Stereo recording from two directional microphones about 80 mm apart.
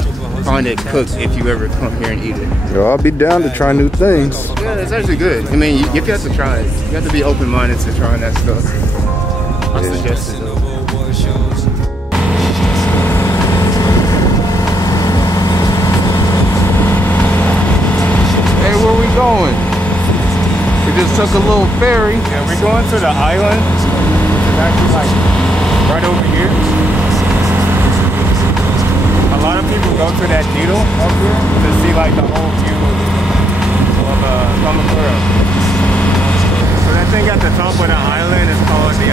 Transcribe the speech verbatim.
find it cooked if you ever come here and eat it. Yo, I'll be down to try new things. Yeah, it's actually good. I mean, you, you have to try it. You have to be open-minded to trying that stuff. I yeah. suggest it though. Hey, where we going? We just took a little ferry. Yeah, we're going to the island. It's actually like right over here. A lot of people go to that needle up here to see like the whole view of uh, Kamakura. So that thing at the top of the island is called the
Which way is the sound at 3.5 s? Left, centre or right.
Left.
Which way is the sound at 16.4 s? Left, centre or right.
Left.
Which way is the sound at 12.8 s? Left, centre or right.
Left.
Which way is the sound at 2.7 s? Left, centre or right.
Left.